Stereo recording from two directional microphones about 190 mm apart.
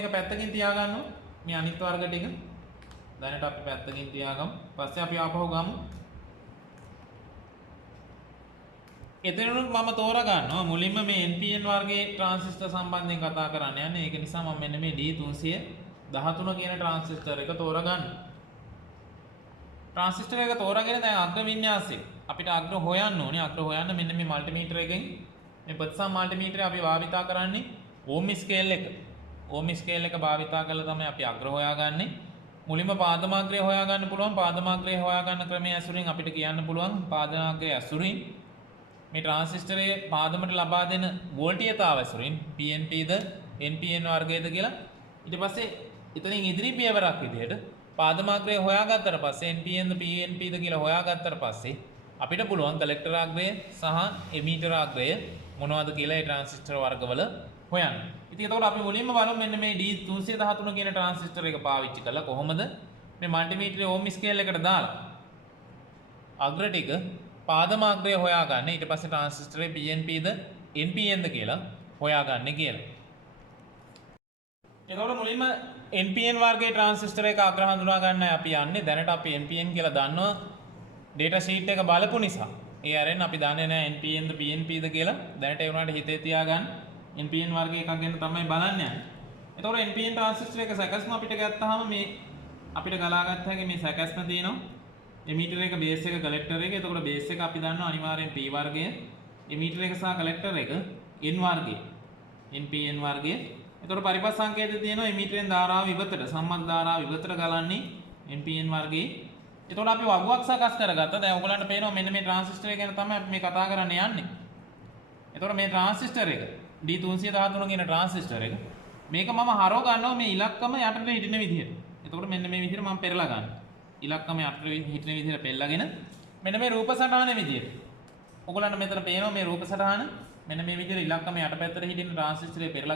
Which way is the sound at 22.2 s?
25° right (ahead or behind).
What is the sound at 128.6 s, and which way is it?
A man's voice, 25° right (ahead or behind).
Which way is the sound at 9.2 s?
30° right (ahead or behind).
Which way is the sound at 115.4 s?
25° right (ahead or behind).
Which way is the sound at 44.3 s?
30° right (ahead or behind).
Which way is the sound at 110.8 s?
25° right (ahead or behind).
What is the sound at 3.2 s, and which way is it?
Speech, 25° right (ahead or behind).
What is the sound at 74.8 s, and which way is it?
A man's voice, 25° right (ahead or behind).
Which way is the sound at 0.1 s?
20° right (ahead or behind).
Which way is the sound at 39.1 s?
25° right (ahead or behind).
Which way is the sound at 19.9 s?
25° right (ahead or behind).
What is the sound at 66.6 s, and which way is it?
A man's voice, 30° right (ahead or behind).